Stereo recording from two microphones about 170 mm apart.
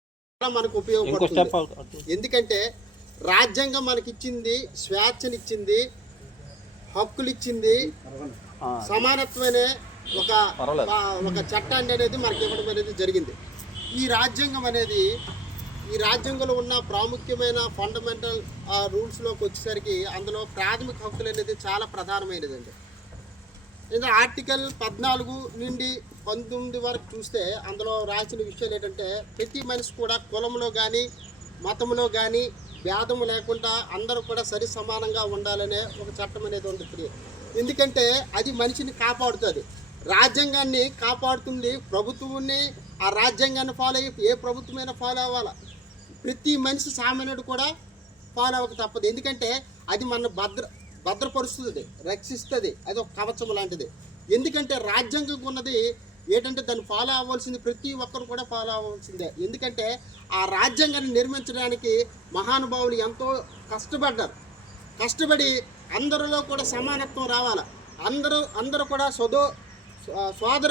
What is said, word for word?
మనకు ఉపయోగపడుతుంది. ఎందుకంటే రాజ్యాంగం మనకిచ్చింది, స్వేచ్ఛనిచ్చింది, హక్కులు ఇచ్చింది, సమానత్వమే ఒక ఒక చట్టాన్ని అనేది మనకి ఇవ్వడం అనేది జరిగింది. ఈ రాజ్యాంగం అనేది ఈ రాజ్యాంగంలో ఉన్న ప్రాముఖ్యమైన ఫండమెంటల్ రూల్స్లోకి వచ్చేసరికి అందులో ప్రాథమిక హక్కులు అనేది చాలా ప్రధానమైనదండి. ఇంకా ఆర్టికల్ పద్నాలుగు నుండి పంతొమ్మిది వరకు చూస్తే అందులో రాసిన విషయాలు ఏంటంటే ప్రతి మనిషి కూడా కులంలో కానీ మతంలో కానీ భేదము లేకుండా అందరూ కూడా సరి సమానంగా ఉండాలనే ఒక చట్టం అనేది ఉంటుంది. ఎందుకంటే అది మనిషిని కాపాడుతుంది, రాజ్యాంగాన్ని కాపాడుతుంది. ప్రభుత్వాన్ని ఆ రాజ్యాంగాన్ని ఫాలో అయ్యి ఏ ప్రభుత్వమైనా ఫాలో అవ్వాలి. ప్రతి మనిషి సామాన్యుడు కూడా ఫాలో అవ్వక తప్పదు. ఎందుకంటే అది మన భద్ర భద్రపరుస్తుంది, రక్షిస్తుంది. అది ఒక కవచం లాంటిది. ఎందుకంటే రాజ్యాంగం ఉన్నది ఏంటంటే దాన్ని ఫాలో అవ్వాల్సింది ప్రతి ఒక్కరు కూడా ఫాలో అవ్వాల్సిందే. ఎందుకంటే ఆ రాజ్యాంగాన్ని నిర్మించడానికి మహానుభావులు ఎంతో కష్టపడ్డారు. కష్టపడి అందరిలో కూడా సమానత్వం రావాలి, అందరూ అందరూ కూడా సదో సోదర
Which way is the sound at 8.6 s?
20° left (ahead or behind).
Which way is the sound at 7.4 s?
20° right (ahead or behind).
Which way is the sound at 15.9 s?
10° left (ahead or behind).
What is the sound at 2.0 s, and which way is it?
Speech, 25° left (ahead or behind).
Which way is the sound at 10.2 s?
20° left (ahead or behind).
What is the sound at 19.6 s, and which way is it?
Speech, 5° left (ahead or behind).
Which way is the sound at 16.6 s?
25° left (ahead or behind).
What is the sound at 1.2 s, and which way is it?
Speech, 40° left (ahead or behind).